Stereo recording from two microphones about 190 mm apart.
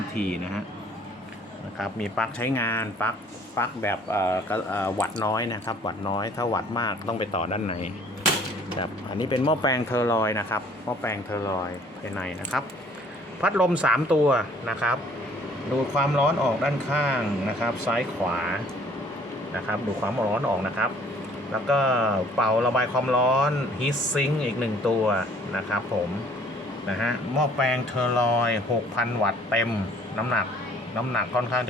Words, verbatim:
ทีนะฮะนะครับมีปลั๊กใช้งานปลั๊กปลั๊กแบบเอ่อวัตต์น้อยนะครับวัตต์น้อยถ้าวัตต์มากต้องไปต่อด้านในครับอันนี้เป็นหม้อแปลงเทอร์ลอยนะครับหม้อแปลงเทอร์ลอยภายในนะครับพัดลมสามตัวนะครับดูดความร้อนออกด้านข้างนะครับซ้ายขวานะครับดูความร้อนออกนะครับแล้วก็เป่าระบายความร้อนฮีทซิงค์อีกหนึ่งตัวนะครับผมนะฮะหม้อแปลงเทอร์ลอย หกพัน วัตต์เต็มน้ำหนักน้ำหนักค่อนข้าง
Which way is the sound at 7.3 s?
30° left (ahead or behind).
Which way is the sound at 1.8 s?
5° left (ahead or behind).